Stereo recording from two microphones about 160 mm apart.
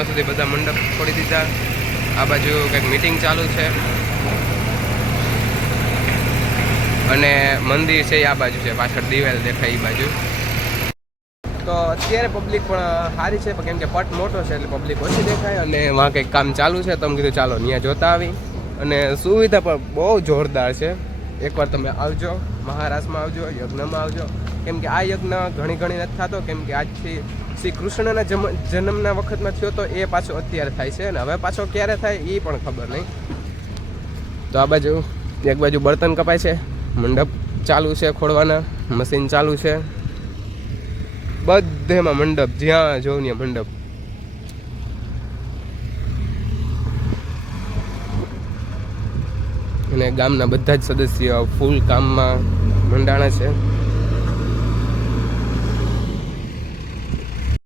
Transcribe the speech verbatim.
સુધી બધા મંડપ છોડી દીધા. આ બાજુ કંઈક મીટિંગ ચાલુ છે અને મંદિર છે આ બાજુ છે, પાછળ દિવાલ દેખાય એ બાજુ. તો અત્યારે પબ્લિક પણ સારી છે કેમ કે પટ મોટો છે એટલે પબ્લિક ઓછી દેખાય અને વાં કંઈક કામ ચાલુ છે. તો અમે કીધું ચાલો ત્યાં જોતા આવી. અને સુવિધા પણ બહુ જોરદાર છે. એકવાર તમે આવજો, મહારાષ્ટ્રમાં આવજો, યજ્ઞમાં આવજો. કેમ કે આ યજ્ઞ ઘણી ઘણી નથી થતો કેમ કે આજથી શ્રી કૃષ્ણના જન્મના વખતમાં થયો તો એ પાછો અત્યારે થાય છે અને હવે પાછો ક્યારે થાય એ પણ ખબર નહીં. તો આ બાજુ એક બાજુ બર્તન કપાય છે, મંડપ ચાલુ છે, ખોડવાના મશીન ચાલુ છે. બધેમાં મંડપ, જ્યાં જોઉં ત્યાં મંડપ. અને ગામના બધા જ સદસ્ય ફૂલ કામમાં મંડાણા છે.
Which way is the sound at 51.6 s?
30° right (ahead or behind).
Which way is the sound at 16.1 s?
Centre (ahead or behind).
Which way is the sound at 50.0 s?
35° right (ahead or behind).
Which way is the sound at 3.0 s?
5° left (ahead or behind).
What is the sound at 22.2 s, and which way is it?
Speech, 5° left (ahead or behind).